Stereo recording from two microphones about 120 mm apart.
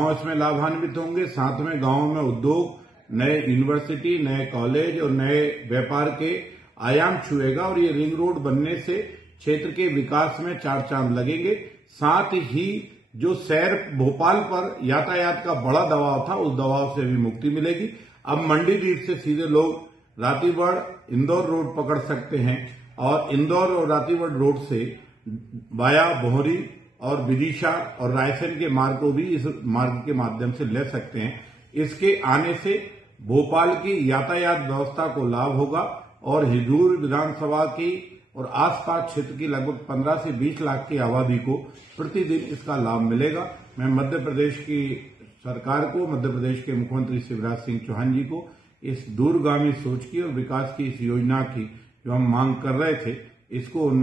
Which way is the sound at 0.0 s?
Centre (ahead or behind).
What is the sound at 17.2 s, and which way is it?
A man's voice, centre (ahead or behind).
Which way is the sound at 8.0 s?
40° right (ahead or behind).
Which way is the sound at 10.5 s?
Centre (ahead or behind).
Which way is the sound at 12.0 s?
Centre (ahead or behind).